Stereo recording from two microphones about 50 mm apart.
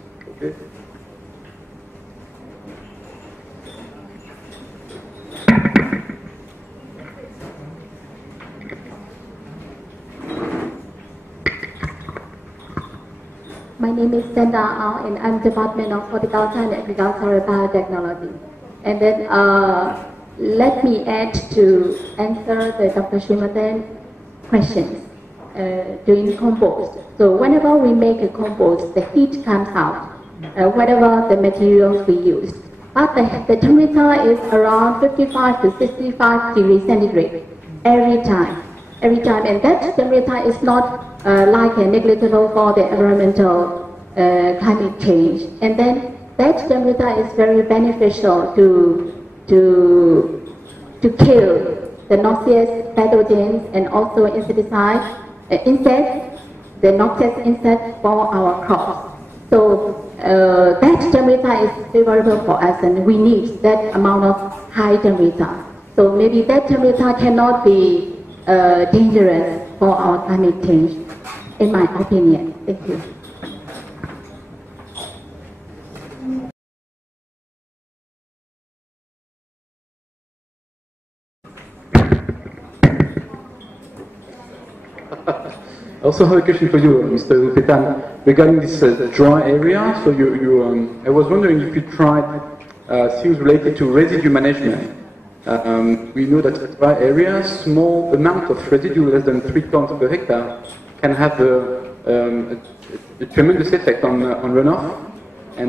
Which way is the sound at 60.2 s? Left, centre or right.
Right.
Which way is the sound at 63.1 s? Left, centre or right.
Right.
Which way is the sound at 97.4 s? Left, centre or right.
Right.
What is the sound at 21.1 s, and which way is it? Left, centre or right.
A woman's voice, right.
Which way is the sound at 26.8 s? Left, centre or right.
Right.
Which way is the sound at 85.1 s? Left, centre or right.
Right.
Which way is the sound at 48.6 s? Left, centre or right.
Centre.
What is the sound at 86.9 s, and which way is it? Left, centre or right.
A man's voice, centre.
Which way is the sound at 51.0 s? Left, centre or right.
Right.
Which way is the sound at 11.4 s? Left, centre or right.
Right.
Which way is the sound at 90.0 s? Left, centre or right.
Centre.